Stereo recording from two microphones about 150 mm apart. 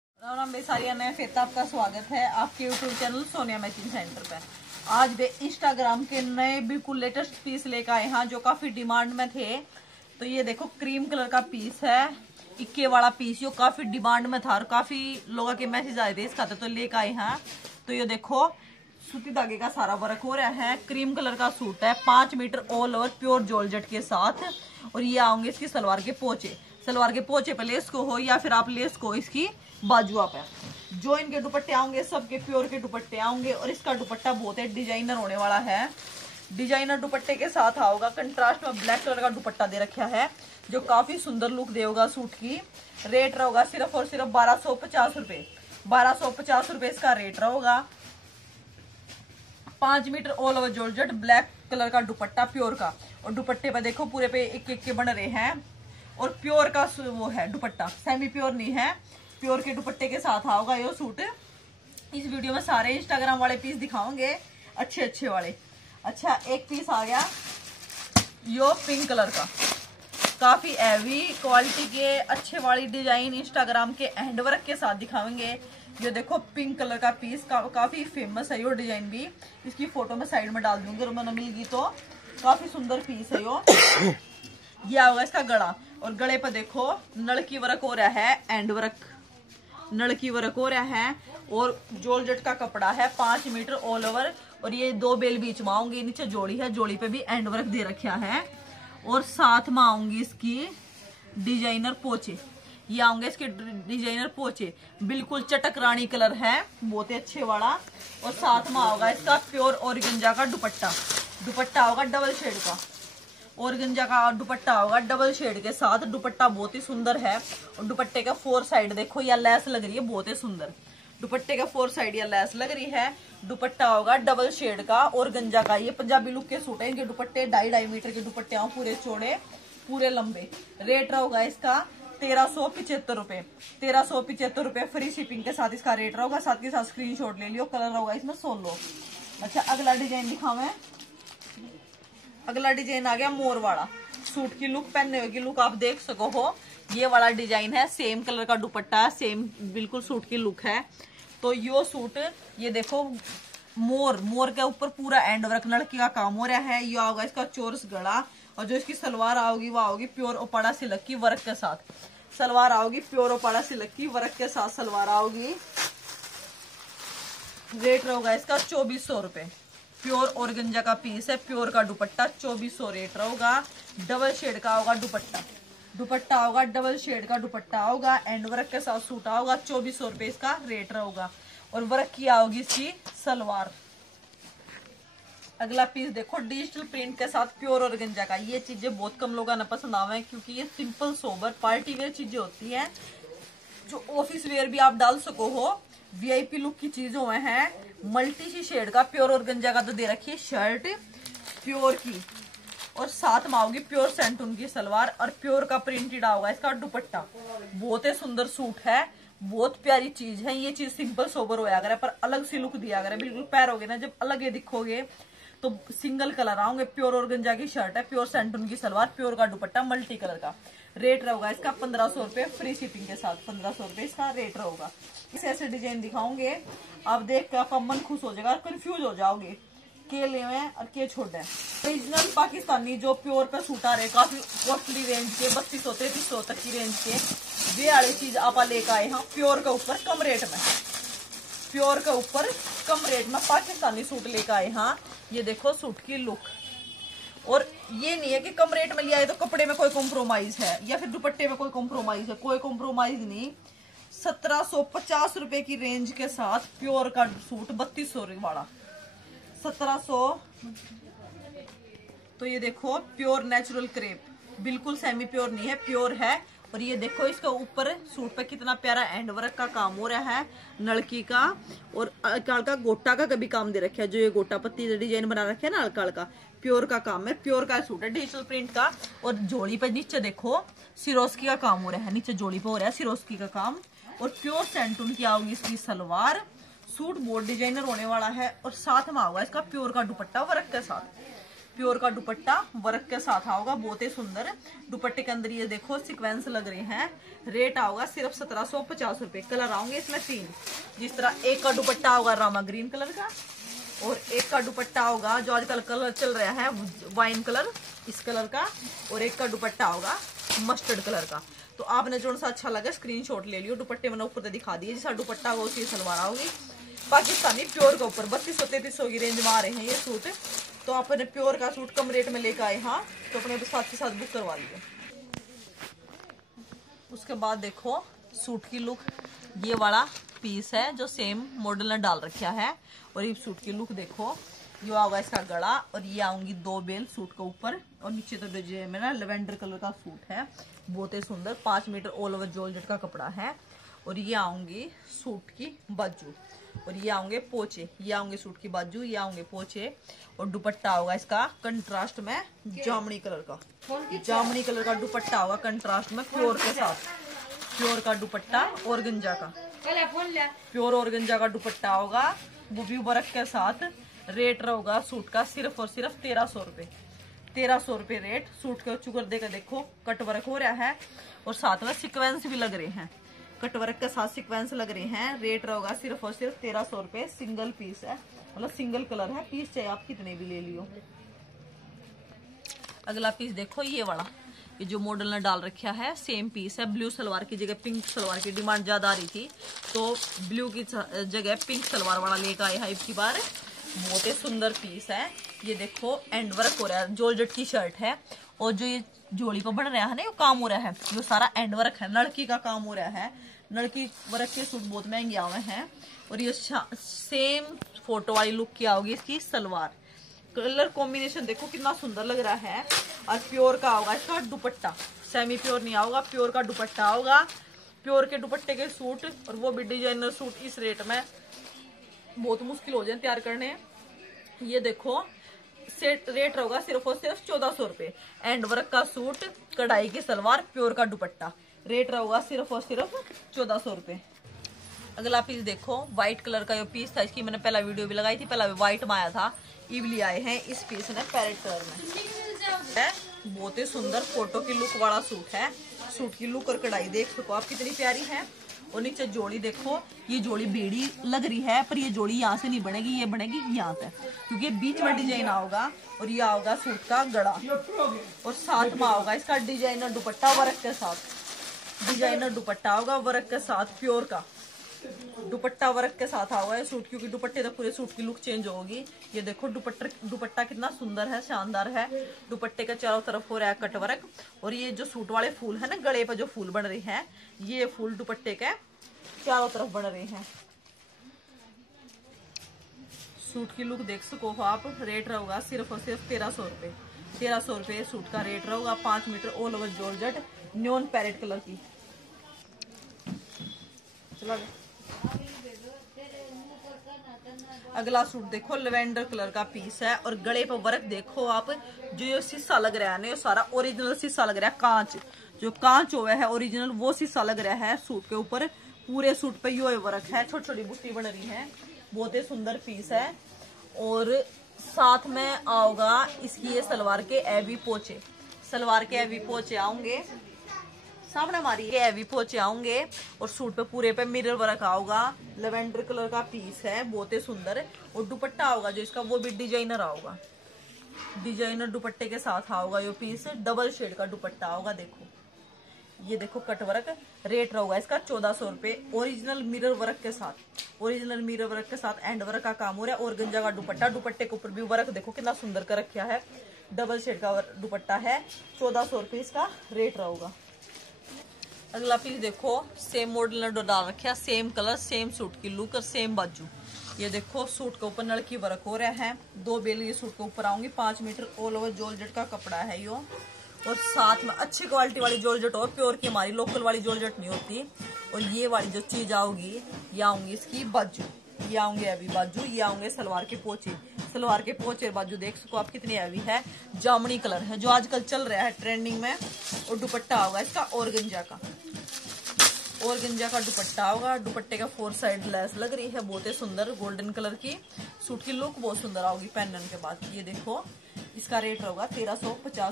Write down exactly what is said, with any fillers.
राम राम बेसारिया में फिर आपका स्वागत है आपके YouTube channel Sonia matching centre पे। आज वे इंस्टाग्राम के नए बिल्कुल लेटेस्ट पीस लेकर आए हैं जो काफी डिमांड में थे। तो ये देखो क्रीम कलर का पीस है, इक्के वाला पीस, जो काफी डिमांड में था और काफी लोगों के मैसेज आए थे इसका, तो लेकर आए हैं। तो ये देखो सूती धागे का सारा वर्क हो रहा है, क्रीम कलर का सूट है, पांच metre all over pure georgette के साथ। और ये आएंगे इसकी सलवार के पोचे, सलवार के पोचे पे लेस को हो या फिर आप लेस को इसकी बाजुआ पे। जो इनके दुपट्टे आएंगे सबके प्योर के दुपट्टे आएंगे। और इसका दुपट्टा बहुत है डिजाइनर होने वाला है। डिजाइनर दुपट्टे के साथ आओगा, कंट्रास्ट में ब्लैक कलर का दुपट्टा दे रखा है जो काफी सुंदर लुक देगा सूट की। रेट रहेगा सिर्फ और सिर्फ बारह सौ पचास रुपए बारह सौ पचास रुपए इसका रेट रहेगा। पांच metre all over georgette, black colour का दुपट्टा प्योर का। और दुपट्टे पे देखो पूरे पे एक एक के बन रहे हैं और प्योर का वो है दुपट्टा, सेमी प्योर नहीं है, प्योर के दुपट्टे के साथ आओगा ये सूट। इस वीडियो में सारे इंस्टाग्राम वाले पीस दिखाओगे, अच्छे अच्छे वाले। अच्छा, एक पीस आ गया यो पिंक कलर का, काफी हैवी क्वालिटी के अच्छे वाली डिजाइन इंस्टाग्राम के हैंडवर्क के साथ दिखाएंगे। ये देखो पिंक कलर का पीस का, काफी फेमस है यो डिजाइन भी। इसकी फोटो में साइड में डाल दूंगी और मैंने मिलेगी तो काफी सुंदर पीस है यो। ये होगा इसका गला, और गले पर देखो नलकी वर्क हो रहा है, एंड वर्क नलकी वर्क हो रहा है। और जॉर्जेट का कपड़ा है, पांच मीटर ऑल ओवर। और ये दो बेल बीच में आऊंगी, नीचे जोड़ी है, जोड़ी पे भी एंड वर्क दे रखा है। और साथ में आऊंगी इसकी डिजाइनर पोचे, ये आऊंगे इसके डिजाइनर पोचे, बिल्कुल चटक रानी कलर है, बहुत ही अच्छे वाला। और साथ में होगा इसका प्योर ऑर्गेंजा का दुपट्टा, दुपट्टा होगा डबल शेड का, ऑर्गेंजा का दुपट्टा होगा डबल शेड के साथ। दुपट्टा बहुत ही सुंदर है। और दुपट्टे का फोर साइड देखो या लेस लग रही है, बहुत ही सुंदर। दुपट्टे का फोर साइड या लेस लग रही है। दुपट्टा होगा डबल शेड का ऑर्गेंजा का। ये पंजाबी लुक के सूट है, इनके दुपट्टे ढाई ढाई मीटर के दुपट्टे आओ, पूरे चौड़े पूरे लंबे। रेट होगा इसका तेरह सौ पिछहत्तर रुपए तेरह सौ पिछहत्तर रुपए फ्री शिपिंग के साथ इसका रेट रहेगा। साथ के साथ स्क्रीनशॉट ले लियो। कलर होगा इसमें सोलो। अच्छा, अगला डिजाइन दिखावे। अगला डिजाइन आ गया मोर वाला। सूट की लुक, पहनने की लुक आप देख सको हो, ये वाला डिजाइन है, सेम कलर का दुपट्टा, सेम बिल्कुल सूट की लुक है। तो यो सूट ये देखो मोर मोर के ऊपर पूरा एंड वर्क लड़की का काम हो रहा है। ये होगा इसका चोरस गला। और जो इसकी सलवार आओगी वो आओगी प्योर ओपाड़ा सिल्क की वर्क के साथ। सलवार आओगी प्योर ओपाड़ा सिल्क की, वर्क के साथ सलवार आओगी। रेट रहेगा इसका चौबीस सौ रुपए। प्योर ऑर्गेंजा का पीस है, प्योर का दुपट्टा, चौबीस सौ रेट रहेगा। डबल शेड का होगा दुपट्टा, दुपट्टा होगा डबल शेड का दुपट्टा होगा, एंड वर्क के साथ सूट होगा। चौबीस सौ रुपए इसका रेट रहेगा। और वर्क की आओगी इसकी सलवार। अगला पीस देखो डिजिटल प्रिंट के साथ प्योर ऑर्गेंजा का। ये चीजें बहुत कम लोगों ने पसंद आवे हैं, क्योंकि ये सिंपल सोबर पार्टी वेयर चीजें होती हैं, जो ऑफिस वेयर भी आप डाल सको हो। वीआईपी लुक की चीज हुए हैं। मल्टी सी शेड का प्योर ऑर्गेंजा का तो दे रखी है शर्ट प्योर की, और साथ में आओगी प्योर सेंटून की सलवार, और प्योर का प्रिंटेड आओगा इसका दुपट्टा। बहुत ही सुंदर सूट है, बहुत प्यारी चीज है। ये चीज सिंपल सोबर होया करे पर अलग सी लुक दिया करे, बिल्कुल पैरोगे ना जब अलग ये दिखोगे तो सिंगल कलर आओगे। प्योर ऑर्गेंजा की शर्ट है, प्योर सेंटून की सलवार, प्योर का दुपट्टा मल्टी कलर का। रेट रहेगा इसका पंद्रह सौ रुपए फ्री शिपिंग के साथ। पंद्रह सौ रुपए इसका रेट रहेगा। इसे ऐसे डिजाइन दिखाओगे आप देख के आपका मन खुश हो जाएगा, कंफ्यूज हो जाओगे के ले और के छोड़ है। ओरिजिनल पाकिस्तानी जो प्योर पे सूट आ रहे काफी कॉस्टली रेंज के, बत्तीस सौ तैतीस सौ तक की रेंज के, वे वाली चीज आप लेकर आए हैं प्योर के ऊपर कम रेट में। प्योर के ऊपर कम रेट में पाकिस्तानी सूट लेकर आए हैं। ये देखो सूट की लुक, और ये नहीं है कि कम रेट में लिया है तो कपड़े में कोई कॉम्प्रोमाइज है या फिर दुपट्टे में कोई कॉम्प्रोमाइज है, कोई कॉम्प्रोमाइज नहीं। सत्रह सौ पचास रुपए की रेंज के साथ प्योर का सूट बत्तीस सौ वाला सत्रह सौ। तो ये देखो प्योर नेचुरल क्रेप, बिल्कुल सेमी प्योर नहीं है, प्योर है। और ये देखो इसके ऊपर सूट पे कितना प्यारा एंड वर्क का काम हो रहा है, नलकी का और अलकाल का गोटा का कभी काम दे रखा है। जो ये गोटा पत्ती डिजाइन बना रखे है ना अलकाल का, प्योर का काम है, प्योर का सूट है डिजिटल प्रिंट का। और जोड़ी पे नीचे देखो सिरोस्की का काम हो रहा है, नीचे जोड़ी पे हो रहा है सिरोस्की का काम। और प्योर सेंटून की आओगी इसकी सलवार। सूट बहुत डिजाइनर होने वाला है, और साथ में आओगा इसका प्योर का दुपट्टा वर्क के साथ। प्योर का दुपट्टा वर्क के साथ आओगा, बहुत ही सुंदर। दुपट्टे के अंदर ये देखो सीक्वेंस लग रहे हैं। रेट आओगा सिर्फ सत्रह सौ पचास रुपए। कलर आओगे इसमें तीन, जिस तरह एक का दुपट्टा होगा रामा ग्रीन कलर का, और एक का दुपट्टा होगा जो आजकल कलर चल रहा है वाइन कलर, इस कलर का, और एक का दुपट्टा होगा मस्टर्ड कलर का। तो आपने जो सा अच्छा लगे स्क्रीनशॉट ले लियो। दुपट्टे मैंने ऊपर से दिखा दिए, जैसा दुपट्टा होगा उसी सलवार होगी। पाकिस्तानी प्योर के ऊपर बत्तीस सौ तैतीस सौ की रेंज में आ रहे हैं ये सूट। तो आपने प्योर का सूट कम रेट में लेकर आए, हाँ तो अपने साथ के साथ बुक करवा लीजिए। उसके बाद देखो सूट की लुक, ये वाला पीस है जो सेम मॉडल ने डाल रखा है। और ये सूट की लुक देखो, ये आएगा इसका गला और ये आऊंगी दो बेल सूट के ऊपर। और नीचे तो जो मेरा लेवेंडर कलर का सूट है, बहुत ही सुंदर, पांच मीटर ऑल ओवर जॉर्जेट का कपड़ा है। और ये आऊंगी सूट की बाजू, और ये आऊंगे पोचे, ये आऊंगे सूट की बाजू, ये आऊंगे पोचे। और दुपट्टा होगा इसका कंट्रास्ट में जामुनी कलर का, जामुनी कलर का दुपट्टा होगा कंट्रास्ट में प्योर के साथ। प्योर का दुपट्टा ऑर्गेंजा का, प्योर ऑर्गेंजा का दुपट्टा होगा वो भी वर्क के साथ। रेट रहेगा सूट का सिर्फ और सिर्फ तेरह सौ रुपए, तेरह सौ रुपए रेट। सूट के चुकर देकर देखो कट वर्क हो रहा है और साथ में सीक्वेंस भी लग रहे हैं, कट वर्क के साथ सीक्वेंस लग रहे हैं। रेट रहेगा सिर्फ और सिर्फ तेरह सौ रुपए। सिंगल पीस है, मतलब सिंगल कलर है, पीस चाहे आप कितने भी ले लियो। अगला पीस देखो, ये वाला, ये जो मॉडल ने डाल रखा है सेम पीस है। ब्लू सलवार की जगह पिंक सलवार की डिमांड ज्यादा आ रही थी, तो ब्लू की जगह पिंक सलवार वाला लेकर आए हैं इसकी बार। बहुत ही सुंदर पीस है। ये देखो एंड वर्क हो रहा है, जॉर्जेट की शर्ट है। और जो ये जोड़ी पर बन रहा है ना, ये काम हो रहा है, जो सारा एंड वर्क है, लड़की का काम हो रहा है। लड़की वर्क के सूट बहुत महंगे आए हैं। और ये सेम फोटो वाली लुक की आओगी इसकी सलवार। कलर कॉम्बिनेशन देखो कितना सुंदर लग रहा है। और प्योर का होगा इसका दुपट्टा, सेमी प्योर नहीं आओगा, प्योर का दुपट्टा होगा। प्योर के दुपट्टे के सूट और वो भी डिजाइनर सूट इस रेट में बहुत मुश्किल हो जाए तैयार करने। ये देखो सेट रेट होगा सिर्फ और सिर्फ चौदह सौ रुपए। एंड वर्क का सूट, कढ़ाई की सलवार, प्योर का दुपट्टा, रेट रहेगा सिर्फ और सिर्फ चौदह सौ रुपए। अगला पीस देखो, व्हाइट कलर का जो पीस था, इसकी मैंने पहला वीडियो भी लगाई थी, पहला व्हाइट में आया था, इवली आए हैं इस पीस ने पैरेट कलर में। बहुत ही सुंदर फोटो की लुक वाला सूट है। सूट की लुक और कढ़ाई देख सको आप कितनी प्यारी है। और नीचे जोड़ी देखो, ये जोड़ी बेड़ी लग रही है पर ये जोड़ी यहाँ से नहीं बनेगी, ये बनेगी यहाँ से, क्योंकि बीच में डिजाइन आओगा। और ये आओगा सूट का गड़ा और साथ में आओगा इसका डिजाइनर दुपट्टा वर्क के साथ। डिजाइनर दुपट्टा होगा वर्क के साथ, प्योर का दुपट्टा वर्क के साथ आओगा ये सूट, क्योंकि दुपट्टे तो पूरे सूट की लुक चेंज होगी। ये देखो दुपट्टा दुपट्टा कितना सुंदर है, शानदार है। दुपट्टे के चारों तरफ हो रहा है कट वर्क। और ये जो सूट वाले फूल है ना, गले पे जो फूल बन रहे हैं, ये फूल दुपट्टे के चारों तरफ बन रहे हैं। सूट की लुक देख सको आप। रेट रहेगा सिर्फ और सिर्फ तेरह सौ रुपए, तेरह सौ रुपए सूट का रेट रहेगा। पांच metre all over georgette, neon parrot colour की। चला अगला सूट देखो, लेवेंडर कलर का पीस है। और गले पर वर्क देखो आप, जो ये शीशा लग रहा है ना, ये सारा ओरिजिनल शीशा लग रहा है, कांच जो कांच हुआ है ओरिजिनल, वो शीशा लग रहा है सूट के ऊपर। पूरे सूट पे यो वर्क है, छोटी छोटी बुट्टी बन रही है। बहुत ही सुंदर पीस है। और साथ में आओगा इसकी ये सलवार के एवी पोचे, सलवार के एवी पोचे आऊंगे सामने हमारी ये एवी पोचे आऊंगे। और सूट पे पूरे पे मिरर वर्क आओगा। लेवेंडर कलर का पीस है, बहुत ही सुंदर। और दुपट्टा होगा जो इसका, वो भी डिजाइनर आओगा, डिजाइनर दुपट्टे के साथ आओगा ये पीस। डबल शेड का दुपट्टा होगा। देखो ये देखो कट वर्क। रेट रहेगा इसका चौदह सौ रुपए। ओरिजिनल मिरर वर्क के साथ, ओरिजिनल मिरर वर्क के साथ एंड वर्क का काम हो रहा है। और गंजा का दुपट्टा, दुपट्टे के ऊपर भी वर्क देखो कितना सुंदर कर रखा है। डबल शेड का दुपट्टा है। चौदह सौ रुपए इसका रेट रहेगा। अगला पीस देखो, सेम मॉडल ने डाल रखा, सेम कलर, सेम सूट की लुक और सेम बाजू। ये देखो सूट के ऊपर नलकी वर्क हो रहा है। दो बेल ये सूट के ऊपर आऊंगी। पांच मीटर ऑल ओवर जॉर्जेट का कपड़ा है यो। और साथ में अच्छी क्वालिटी वाली जॉर्जेट हो, प्योर की, हमारी लोकल वाली जॉर्जेट नहीं होती। और ये वाली जो चीज आओगी, ये आऊंगी इसकी बाजू, ये आऊंगे अभी बाजू, ये आऊंगे सलवार के पोचे। सलवार के पोचे बाजू देख सको आप कितनी हैवी है। जामुनी कलर है जो आजकल चल रहा है ट्रेंडिंग में। और दुपट्टा होगा इसका ऑर्गेंजा का, ऑर्गेंजा का दुपट्टा होगा। दुपट्टे का फोर साइड लेस लग रही है, बहुत ही सुंदर गोल्डन कलर की। सूट की लुक बहुत सुंदर आओगी पहनने के बाद। ये देखो इसका रेट होगा तेरह सौ पचास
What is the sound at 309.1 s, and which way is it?
Speech, 5° right (ahead or behind).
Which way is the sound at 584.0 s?
5° right (ahead or behind).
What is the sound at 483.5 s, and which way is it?
Speech, 5° right (ahead or behind).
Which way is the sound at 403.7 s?
15° right (ahead or behind).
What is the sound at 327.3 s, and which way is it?
Speech, centre (ahead or behind).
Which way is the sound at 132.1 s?
15° right (ahead or behind).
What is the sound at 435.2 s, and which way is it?
Speech, 5° right (ahead or behind).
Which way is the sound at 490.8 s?
10° right (ahead or behind).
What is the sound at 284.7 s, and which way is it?
A woman's voice, 10° left (ahead or behind).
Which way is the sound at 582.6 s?
5° right (ahead or behind).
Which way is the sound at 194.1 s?
Centre (ahead or behind).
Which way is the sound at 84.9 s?
Centre (ahead or behind).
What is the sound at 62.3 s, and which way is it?
A woman's voice, 5° right (ahead or behind).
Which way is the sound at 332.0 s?
5° left (ahead or behind).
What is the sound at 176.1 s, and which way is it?
A woman's voice, 35° right (ahead or behind).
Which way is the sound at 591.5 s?
10° right (ahead or behind).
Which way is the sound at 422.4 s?
15° right (ahead or behind).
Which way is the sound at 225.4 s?
10° right (ahead or behind).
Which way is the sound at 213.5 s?
5° right (ahead or behind).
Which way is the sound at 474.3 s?
Centre (ahead or behind).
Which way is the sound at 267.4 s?
Centre (ahead or behind).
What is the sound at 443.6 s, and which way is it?
Speech, centre (ahead or behind).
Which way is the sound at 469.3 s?
5° right (ahead or behind).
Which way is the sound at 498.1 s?
Centre (ahead or behind).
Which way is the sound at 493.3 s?
50° right (ahead or behind).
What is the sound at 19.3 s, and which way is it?
A woman's voice, 10° right (ahead or behind).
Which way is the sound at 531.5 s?
15° right (ahead or behind).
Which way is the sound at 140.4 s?
20° right (ahead or behind).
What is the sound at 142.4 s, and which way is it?
A man's voice, 5° right (ahead or behind).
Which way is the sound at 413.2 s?
Centre (ahead or behind).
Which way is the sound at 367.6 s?
5° right (ahead or behind).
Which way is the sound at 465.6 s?
10° right (ahead or behind).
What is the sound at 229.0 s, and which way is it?
A woman's voice, 10° right (ahead or behind).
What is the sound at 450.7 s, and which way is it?
A woman's voice, centre (ahead or behind).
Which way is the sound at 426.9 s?
10° right (ahead or behind).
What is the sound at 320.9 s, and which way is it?
Speech, centre (ahead or behind).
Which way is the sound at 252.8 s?
10° right (ahead or behind).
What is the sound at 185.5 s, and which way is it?
Speech, 5° left (ahead or behind).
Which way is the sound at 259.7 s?
10° right (ahead or behind).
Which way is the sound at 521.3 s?
5° right (ahead or behind).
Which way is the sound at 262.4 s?
Centre (ahead or behind).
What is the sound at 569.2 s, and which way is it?
Speech, 10° right (ahead or behind).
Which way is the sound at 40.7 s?
15° right (ahead or behind).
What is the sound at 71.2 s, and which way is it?
Speech, 5° left (ahead or behind).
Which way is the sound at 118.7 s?
Centre (ahead or behind).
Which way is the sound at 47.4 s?
15° right (ahead or behind).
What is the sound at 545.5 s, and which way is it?
Speech, 10° right (ahead or behind).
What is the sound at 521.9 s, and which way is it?
Speech, 5° right (ahead or behind).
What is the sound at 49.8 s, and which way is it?
Speech, centre (ahead or behind).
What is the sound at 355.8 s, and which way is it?
Speech, 10° left (ahead or behind).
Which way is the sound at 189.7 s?
5° right (ahead or behind).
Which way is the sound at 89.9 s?
Centre (ahead or behind).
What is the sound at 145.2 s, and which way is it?
Speech, centre (ahead or behind).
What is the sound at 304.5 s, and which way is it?
Speech, 5° right (ahead or behind).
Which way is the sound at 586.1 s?
Centre (ahead or behind).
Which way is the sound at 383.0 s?
Centre (ahead or behind).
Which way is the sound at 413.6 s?
10° right (ahead or behind).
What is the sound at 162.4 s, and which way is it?
Speech, 15° right (ahead or behind).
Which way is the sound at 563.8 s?
25° right (ahead or behind).